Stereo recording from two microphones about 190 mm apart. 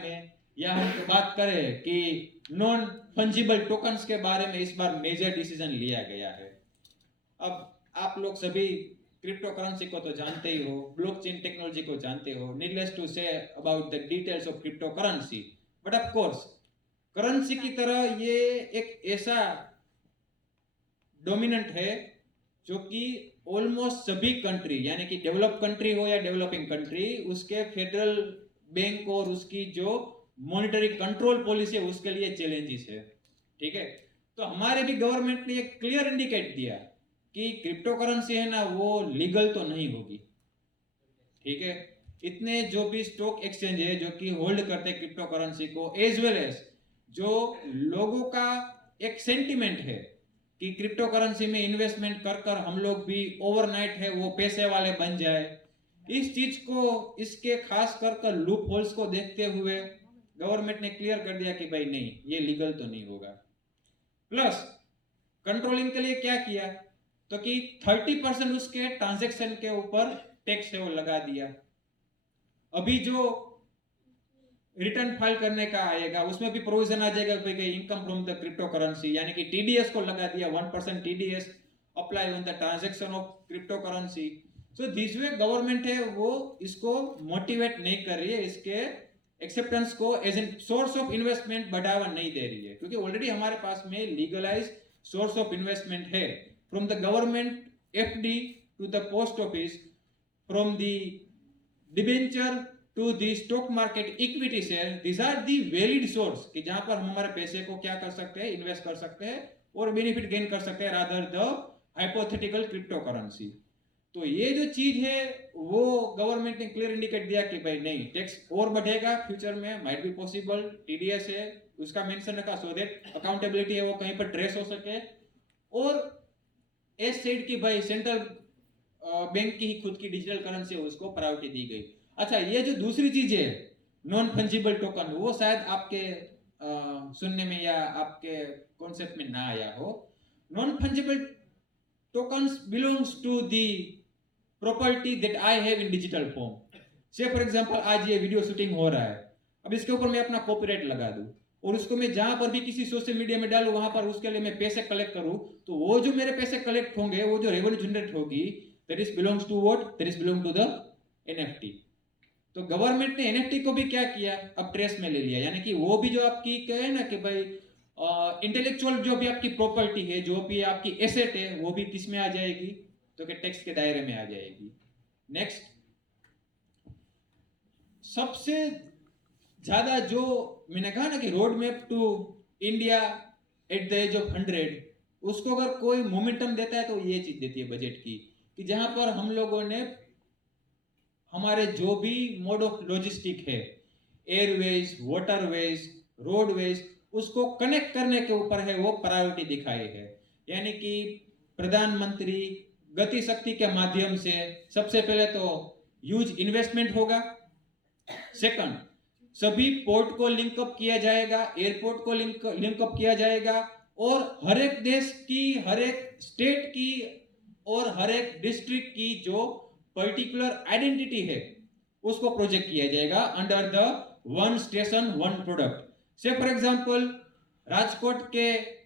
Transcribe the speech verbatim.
या हम बात करें कि नॉन फंजिबल टोकन्स के बारे में इस बार मेजर डिसीजन लिया गया है। अब आप लोग सभी क्रिप्टो करेंसी को तो जानते ही हो, ब्लॉकचेन टेक्नोलॉजी को जानते हो, needless to say about the details of crypto currency, but of course currency की तरह ये एक ऐसा डोमिनेंट है जो कि ऑलमोस्ट सभी कंट्री, यानी कि डेवलप कंट्री हो या डेवलपिंग कंट्री, उसके फेडरल बैंक और उसकी जो मॉनिटरी कंट्रोल पॉलिसी है उसके लिए चैलेंजेस है। ठीक है, तो हमारे भी गवर्नमेंट ने एक क्लियर इंडिकेट दिया कि क्रिप्टो करेंसी है ना वो लीगल तो नहीं होगी। ठीक है, इतने जो भी स्टॉक एक्सचेंज है जो कि होल्ड करते हैं क्रिप्टो करेंसी को, एज वेल एज जो लोगों का एक सेंटिमेंट है कि क्रिप्टो करेंसी में इन्वेस्टमेंट कर कर हम लोग भी ओवरनाइट है वो पैसे वाले बन जाए, इस चीज को, इसके खास कर कर लूप होल्स को देखते हुए गवर्नमेंट ने क्लियर कर दिया कि भाई नहीं, ये लीगल तो नहीं होगा। प्लस कंट्रोलिंग के लिए क्या किया, तो कि तीस परसेंट उसके ट्रांजैक्शन के ऊपर टैक्स है वो लगा दिया। अभी जो रिटर्न फाइल करने का आएगा उसमें भी प्रोविजन आ जाएगा कि income from the crypto currency, यानी कि टीडीएस को लगा दिया, one percent TDS apply on the transaction of crypto currency. So this way government है वो इसको मोटिवेट नहीं कर रही है, इसके एक्सेप्टेंस को as an source of investment बढ़ावा नहीं दे रही है, क्योंकि ऑलरेडी हमारे पास में लीगलाइज सोर्स ऑफ इन्वेस्टमेंट है, from the government FD to the post office, from the debenture to the stock market equity share, this are the valid source कि जहां पर हम हमारे पैसे को क्या कर सकते हैं, इन्वेस्ट कर सकते हैं और बेनिफिट गेन कर सकते हैं, rather the hypothetical crypto currency. तो ये जो चीज है वो गवर्नमेंट ने क्लियर इंडिकेट दिया कि भाई नहीं, टैक्स और बढ़ेगा फ्यूचर में, माइट बी पॉसिबल, टीडीएस है उसका मेंशन रखा सो दैट अकाउंटेबिलिटी है वो कहीं पर ट्रेस हो सके, और एस सेड की भाई सेंट्रल बैंक की ही खुद की डिजिटल करेंसी है उसको प्रायोरिटी दी गई। अच्छा, ये जो दूसरी चीज है नॉन फंजिबल टोकन, वो शायद आपके आ, सुनने में या आपके कॉन्सेप्ट में ना आया हो। Non fungible tokens belongs to the property that I have in digital form. Say for example आज ये वीडियो शूटिंग हो रहा है, अब इसके ऊपर मैं अपना कॉपीराइट लगा दूं और उसको मैं जहां पर भी किसी सोशल मीडिया में डालूं वहां पर उसके लिए मैं पैसे कलेक्ट करूं, तो वो जो मेरे पैसे कलेक्ट होंगे, वो जो रेवेन्यू जनरेट होगी, that is belongs to what? That is belong to the N F T. तो गवर्नमेंट ने N F T को भी क्या किया, अब ट्रेस में ले लिया, यानी कि वो भी जो आपकी कहे ना कि भाई इंटेलेक्चुअल uh, जो भी आपकी प्रॉपर्टी है, जो भी आपकी एसेट है, वो भी किस में आ जाएगी, तो कि टैक्स के दायरे में आ जाएगी। नेक्स्ट, सबसे ज्यादा जो मैंने कहा ना कि road map to India at the age of hundred, उसको अगर कोई मोमेंटम देता है तो ये चीज देती है बजट की, कि जहां पर हम लोगों ने हमारे जो भी मोड ऑफ लॉजिस्टिक है, एयरवेज, वाटरवेज, रोडवेज, उसको कनेक्ट करने के ऊपर है वो प्रायोरिटी दिखाई है। यानी कि प्रधानमंत्री गति शक्ति के माध्यम से सबसे पहले तो ह्यूज इन्वेस्टमेंट होगा, सेकंड सभी पोर्ट को लिंकअप किया जाएगा, एयरपोर्ट को लिंक लिंकअप किया जाएगा, और हर एक देश की, हर एक स्टेट की और हर एक डिस्ट्रिक्ट की जो पर्टिकुलर आइडेंटिटी है उसको प्रोजेक्ट किया जाएगा under the one station one product. से फॉर एग्जांपल राजकोट के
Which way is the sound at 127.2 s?
45° right (ahead or behind).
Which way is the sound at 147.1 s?
45° right (ahead or behind).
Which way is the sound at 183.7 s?
45° right (ahead or behind).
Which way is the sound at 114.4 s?
45° right (ahead or behind).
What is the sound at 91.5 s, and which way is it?
Speech, 45° right (ahead or behind).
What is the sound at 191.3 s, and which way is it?
A man's voice, 45° right (ahead or behind).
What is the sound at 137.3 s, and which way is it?
A man's voice, 45° right (ahead or behind).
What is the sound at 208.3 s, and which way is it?
Speech, 45° right (ahead or behind).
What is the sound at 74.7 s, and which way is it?
A man's voice, 45° right (ahead or behind).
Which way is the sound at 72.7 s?
45° right (ahead or behind).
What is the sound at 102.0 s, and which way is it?
Speech, 45° right (ahead or behind).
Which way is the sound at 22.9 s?
45° right (ahead or behind).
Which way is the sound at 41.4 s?
45° right (ahead or behind).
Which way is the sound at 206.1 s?
45° right (ahead or behind).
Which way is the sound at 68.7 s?
45° right (ahead or behind).